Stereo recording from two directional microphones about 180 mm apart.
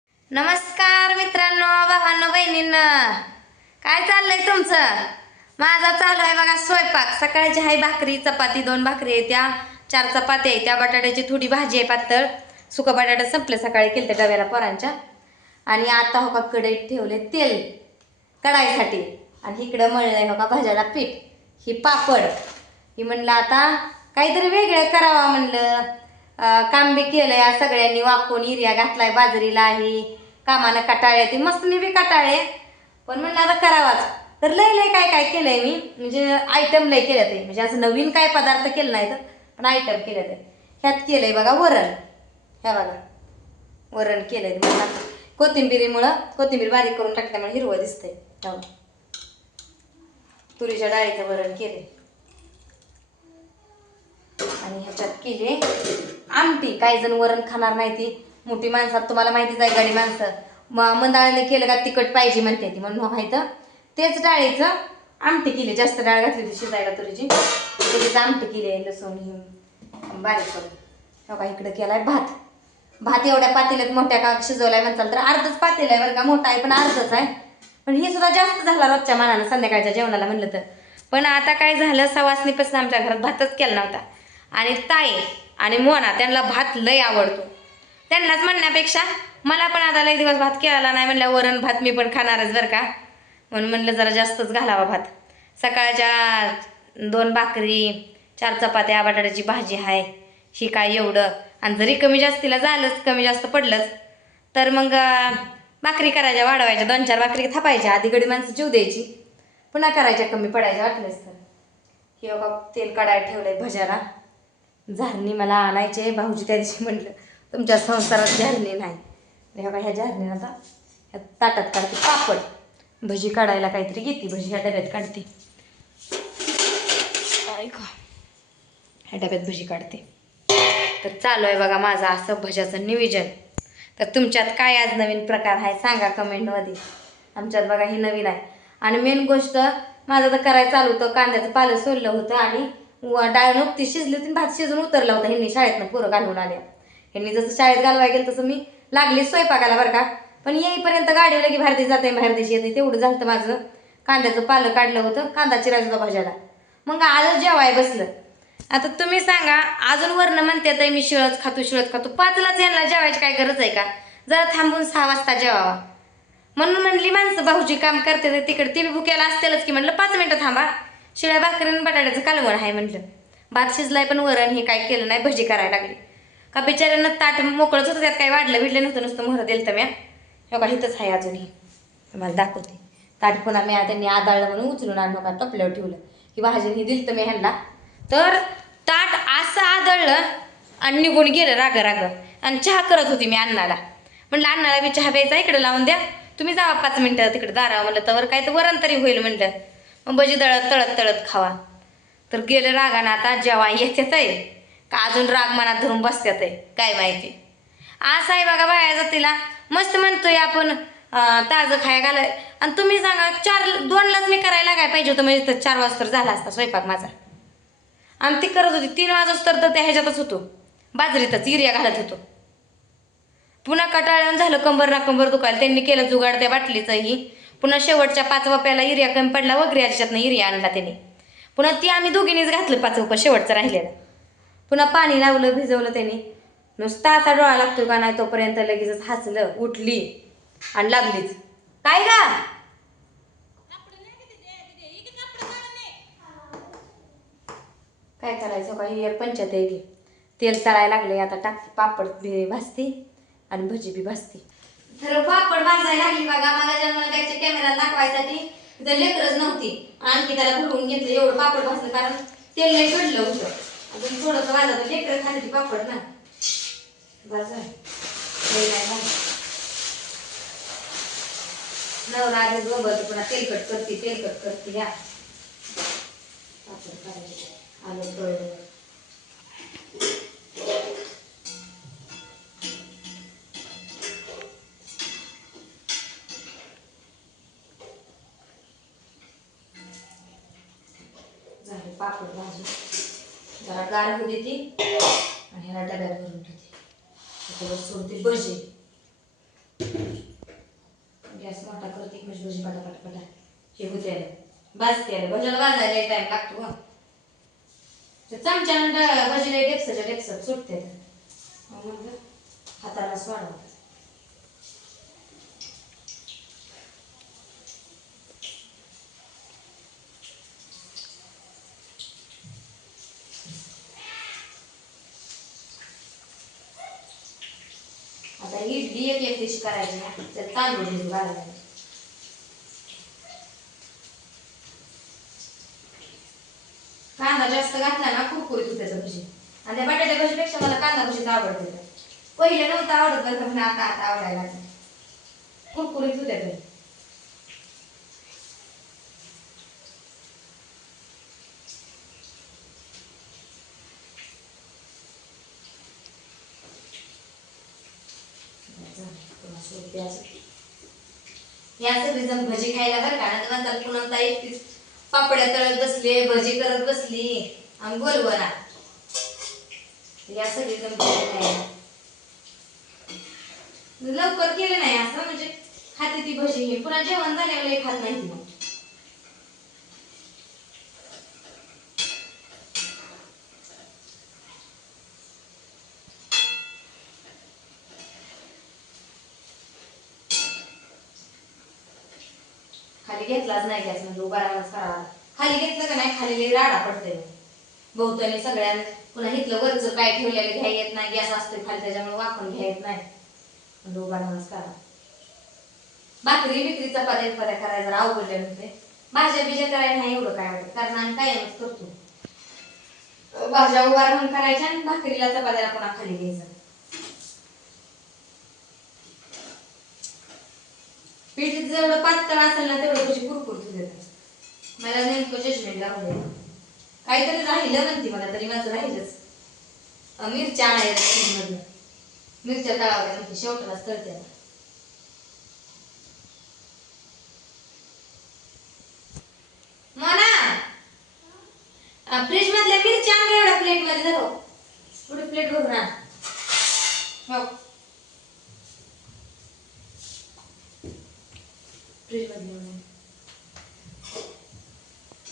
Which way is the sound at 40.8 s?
15° right (ahead or behind).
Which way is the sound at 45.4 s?
20° right (ahead or behind).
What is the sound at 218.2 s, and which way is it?
A man's voice, 10° right (ahead or behind).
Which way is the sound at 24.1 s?
10° right (ahead or behind).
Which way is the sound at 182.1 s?
5° right (ahead or behind).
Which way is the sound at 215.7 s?
5° right (ahead or behind).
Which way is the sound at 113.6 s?
15° right (ahead or behind).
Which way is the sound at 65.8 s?
10° right (ahead or behind).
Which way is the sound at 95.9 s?
10° right (ahead or behind).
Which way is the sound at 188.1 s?
5° left (ahead or behind).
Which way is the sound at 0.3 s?
5° right (ahead or behind).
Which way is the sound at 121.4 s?
10° right (ahead or behind).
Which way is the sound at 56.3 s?
15° right (ahead or behind).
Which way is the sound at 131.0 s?
5° right (ahead or behind).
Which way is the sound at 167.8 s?
10° right (ahead or behind).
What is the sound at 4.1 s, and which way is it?
A woman's voice, 10° right (ahead or behind).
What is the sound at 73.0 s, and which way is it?
A woman's voice, 20° right (ahead or behind).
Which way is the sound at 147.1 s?
10° right (ahead or behind).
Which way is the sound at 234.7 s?
5° right (ahead or behind).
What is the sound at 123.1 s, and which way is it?
A woman's voice, 5° right (ahead or behind).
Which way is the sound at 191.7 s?
5° right (ahead or behind).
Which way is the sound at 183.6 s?
25° right (ahead or behind).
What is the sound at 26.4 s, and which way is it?
A woman's voice, 10° right (ahead or behind).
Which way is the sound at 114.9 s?
Centre (ahead or behind).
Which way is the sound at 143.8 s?
10° right (ahead or behind).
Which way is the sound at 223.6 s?
5° right (ahead or behind).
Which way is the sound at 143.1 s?
10° right (ahead or behind).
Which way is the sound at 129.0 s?
15° left (ahead or behind).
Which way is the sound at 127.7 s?
5° left (ahead or behind).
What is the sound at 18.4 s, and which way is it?
A woman's voice, 15° right (ahead or behind).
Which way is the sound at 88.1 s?
5° right (ahead or behind).